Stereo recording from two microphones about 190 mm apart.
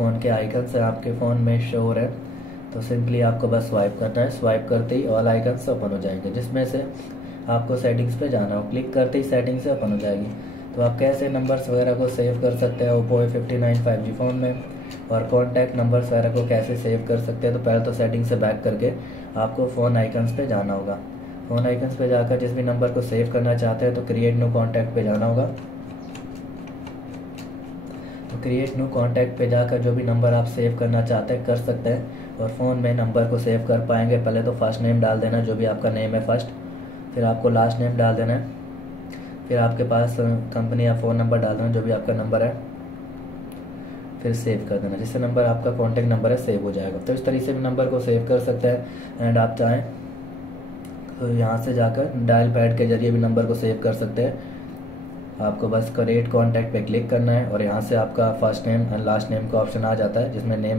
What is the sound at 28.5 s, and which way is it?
Speech, 45° left (ahead or behind).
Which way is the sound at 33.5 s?
40° left (ahead or behind).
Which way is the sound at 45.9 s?
35° left (ahead or behind).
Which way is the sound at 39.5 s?
40° left (ahead or behind).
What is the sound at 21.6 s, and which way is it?
Speech, 40° left (ahead or behind).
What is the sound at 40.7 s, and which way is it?
Speech, 45° left (ahead or behind).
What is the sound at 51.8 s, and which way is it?
Speech, 40° left (ahead or behind).